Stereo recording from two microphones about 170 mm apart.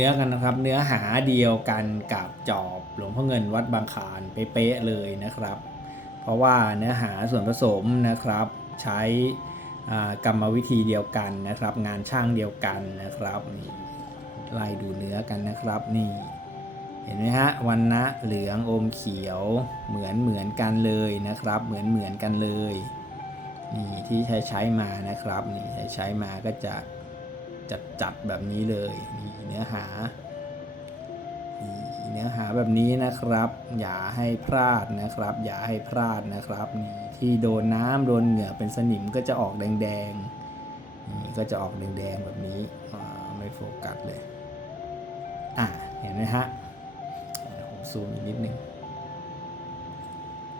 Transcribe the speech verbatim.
เนื้อกันนะครับเนื้อหาเดียวกันกับจอบหลวงพ่อเงินวัดบางคลานเป๊ะๆเลยนะครับเพราะว่าเนื้อหาส่วนผสมนะครับใช้กรรมวิธีเดียวกันนะครับงานช่างเดียวกันนะครับนี่ไล่ดูเนื้อกันนะครับนี่เห็นไหมฮะวรรณะเหลืองอมเขียวเหมือนเหมือนกันเลยนะครับเหมือนเหมือนกันเลยนี่ที่ใช้ใช้มานะครับนี่ใช้ใช้มาก็จะจัดจัดแบบนี้เลยนี่เนื้อหานี่เนื้อหาแบบนี้นะครับอย่าให้พลาดนะครับอย่าให้พลาดนะครับนี่ที่โดนน้ำโดนเหงื่อเป็นสนิมก็จะออกแดงๆนี่ก็จะออกแดงๆแบบนี้ไม่โฟกัสเลยอ่ะเห็นไหมฮะผมซูมอีกนิดนึง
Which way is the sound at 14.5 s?
15° right (ahead or behind).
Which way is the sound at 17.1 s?
15° right (ahead or behind).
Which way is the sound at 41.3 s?
15° right (ahead or behind).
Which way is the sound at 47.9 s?
15° right (ahead or behind).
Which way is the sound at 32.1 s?
15° right (ahead or behind).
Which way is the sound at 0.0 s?
15° right (ahead or behind).